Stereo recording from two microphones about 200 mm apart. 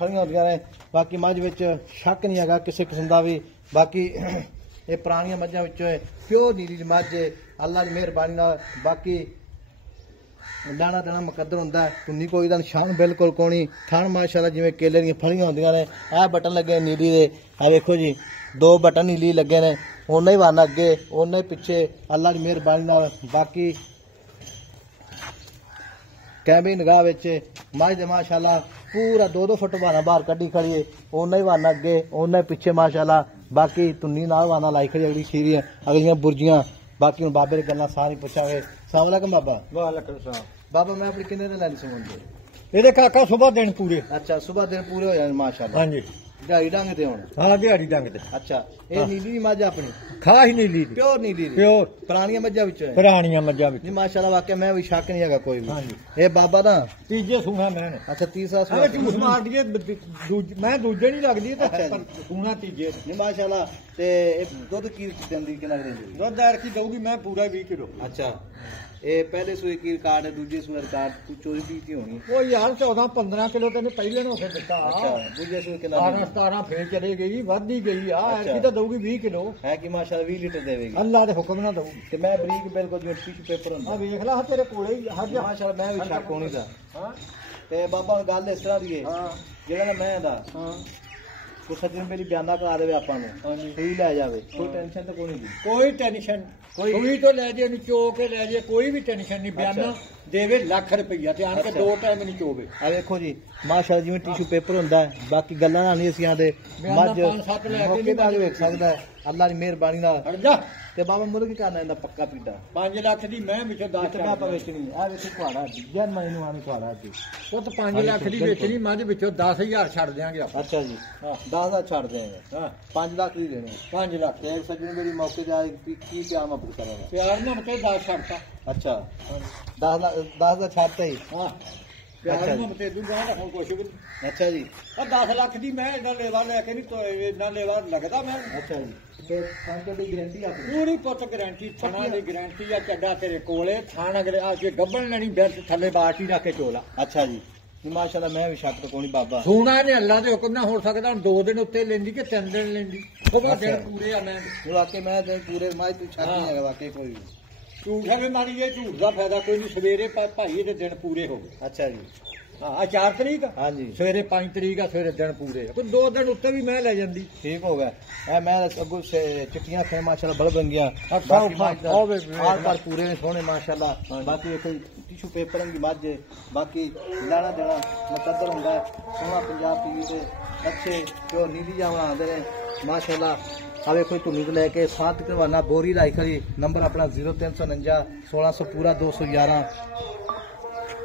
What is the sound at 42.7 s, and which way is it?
Speech, 45° left (ahead or behind).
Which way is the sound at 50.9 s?
50° right (ahead or behind).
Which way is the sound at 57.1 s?
25° right (ahead or behind).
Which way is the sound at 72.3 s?
55° right (ahead or behind).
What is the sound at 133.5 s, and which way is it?
A man's voice, 35° right (ahead or behind).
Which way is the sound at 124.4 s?
20° right (ahead or behind).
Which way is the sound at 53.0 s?
35° left (ahead or behind).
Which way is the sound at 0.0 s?
35° right (ahead or behind).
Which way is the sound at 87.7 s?
40° right (ahead or behind).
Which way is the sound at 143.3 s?
35° right (ahead or behind).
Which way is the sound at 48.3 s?
50° right (ahead or behind).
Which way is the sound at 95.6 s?
40° right (ahead or behind).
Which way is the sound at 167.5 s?
40° right (ahead or behind).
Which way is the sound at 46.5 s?
50° right (ahead or behind).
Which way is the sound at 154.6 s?
45° right (ahead or behind).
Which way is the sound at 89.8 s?
45° right (ahead or behind).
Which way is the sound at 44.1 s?
50° right (ahead or behind).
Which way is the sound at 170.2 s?
40° right (ahead or behind).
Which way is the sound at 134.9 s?
35° right (ahead or behind).